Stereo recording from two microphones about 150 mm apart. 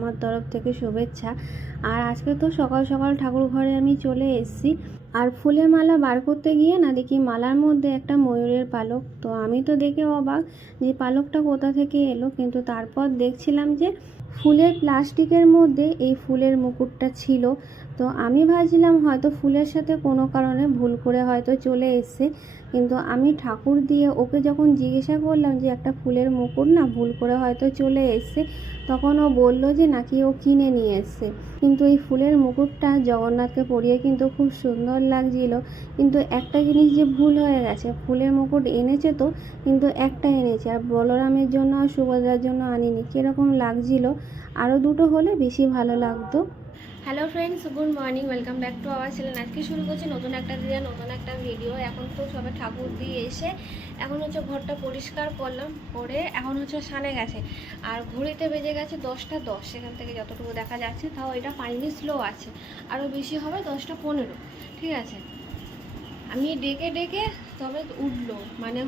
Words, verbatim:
আমার তরফ থেকে শুভেচ্ছা। আর আজকে তো সকাল সকাল ঠাকুর ঘরে আমি চলে এসেছি, আর ফুলের মালা বার করতে গিয়ে না দেখি মালার মধ্যে একটা ময়ূরের পালক। তো আমি তো দেখে অবাক যে পালকটা কোথা থেকে এলো, কিন্তু তারপর দেখছিলাম যে ফুলের প্লাস্টিকের মধ্যে এই ফুলের মুকুটটা ছিল। তো আমি ভাবছিলাম হয়তো ফুলের সাথে কোনো কারণে ভুল করে হয়তো চলে এসছে, কিন্তু আমি ঠাকুর দিয়ে ওকে যখন জিজ্ঞাসা করলাম যে একটা ফুলের মুকুট না ভুল করে হয়তো চলে এসছে, তখন ও বলল যে নাকি ও কিনে নিয়ে এসছে। কিন্তু এই ফুলের মুকুটটা জগন্নাথকে পরিয়ে কিন্তু খুব সুন্দর লাগছিল, কিন্তু একটা জিনিস যে ভুল হয়ে গেছে, ফুলের মুকুট এনেছে তো কিন্তু একটা এনেছে, আর বলরামের জন্য আর সুভদ্রার জন্য আনিনি। কীরকম লাগছিল, আরও দুটো হলে বেশি ভালো লাগতো। Hello friends, good morning, welcome back to our channel. আজকে শুরু করছি নতুন একটা দিন, নতুন একটা ভিডিও। এখন তো সবাই ঠাকুর দিয়ে এসে এখন হচ্ছে ঘরটা পরিষ্কার করলাম, করে এখন হচ্ছে সানে গেছে, আর ঘড়িতে বেজে গেছে দশটা দশ। সেখান থেকে যতটুকু দেখা যাচ্ছে, তাও এটা পাঁচ মিনিট স্লো আছে, আরও বেশি হবে দশটা পনেরো। ঠিক আছে, আমি ডেকে ডেকে তবে উঠলো, মানে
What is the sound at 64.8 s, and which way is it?
A woman's voice, centre (ahead or behind).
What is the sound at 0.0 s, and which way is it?
A woman's voice, 15° right (ahead or behind).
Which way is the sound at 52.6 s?
5° right (ahead or behind).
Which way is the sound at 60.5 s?
5° right (ahead or behind).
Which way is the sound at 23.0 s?
20° right (ahead or behind).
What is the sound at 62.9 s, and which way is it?
A woman's voice, 5° right (ahead or behind).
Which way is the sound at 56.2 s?
5° left (ahead or behind).